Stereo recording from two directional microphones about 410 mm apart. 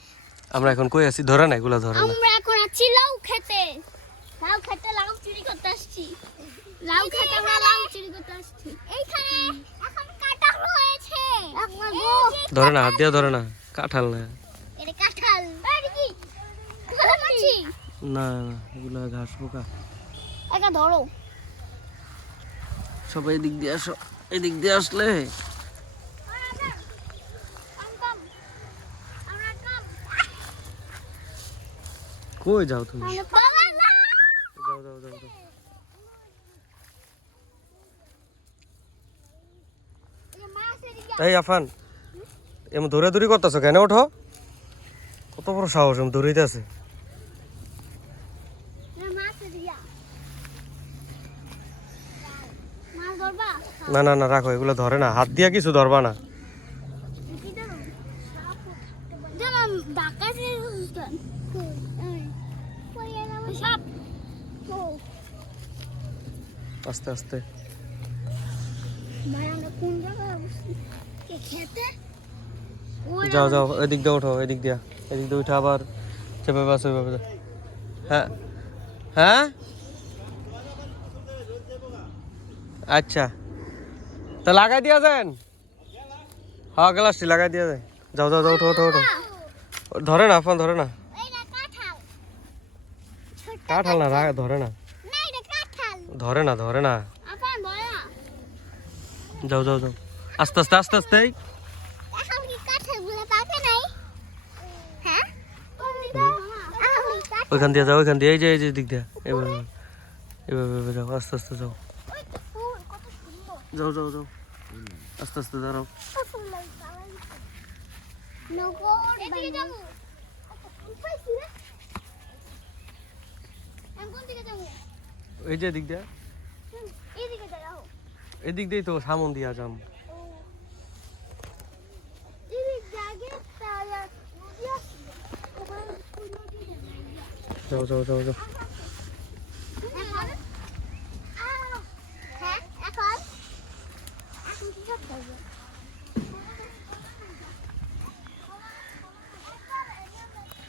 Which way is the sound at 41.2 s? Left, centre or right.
Centre.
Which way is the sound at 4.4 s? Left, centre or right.
Centre.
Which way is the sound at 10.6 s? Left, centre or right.
Centre.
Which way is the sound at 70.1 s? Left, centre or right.
Right.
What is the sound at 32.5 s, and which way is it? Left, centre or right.
A child's voice, centre.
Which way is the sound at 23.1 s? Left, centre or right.
Centre.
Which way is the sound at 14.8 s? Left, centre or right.
Right.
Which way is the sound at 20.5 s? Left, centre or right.
Centre.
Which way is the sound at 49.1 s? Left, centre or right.
Right.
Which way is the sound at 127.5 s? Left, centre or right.
Centre.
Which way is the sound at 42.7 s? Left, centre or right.
Centre.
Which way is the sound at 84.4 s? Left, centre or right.
Centre.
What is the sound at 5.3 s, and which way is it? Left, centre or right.
Speech, right.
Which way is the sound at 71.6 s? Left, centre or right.
Right.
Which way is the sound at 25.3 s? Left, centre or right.
Centre.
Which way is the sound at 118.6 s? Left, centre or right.
Left.